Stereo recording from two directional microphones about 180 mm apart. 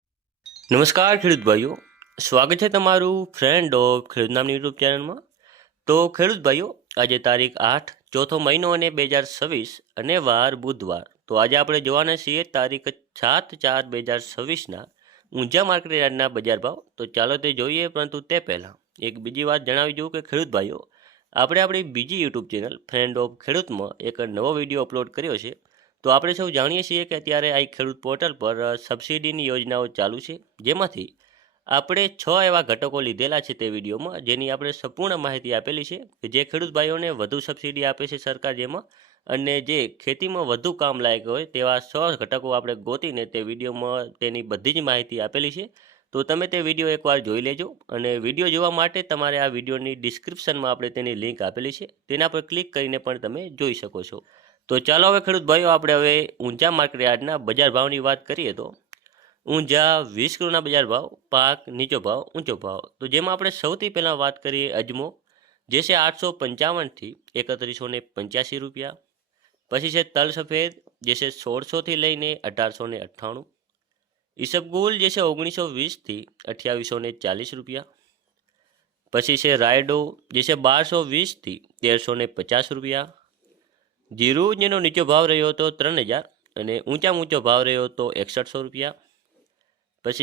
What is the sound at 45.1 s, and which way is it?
Speech, 20° right (ahead or behind).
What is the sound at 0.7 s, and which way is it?
Speech, 15° right (ahead or behind).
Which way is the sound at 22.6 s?
20° right (ahead or behind).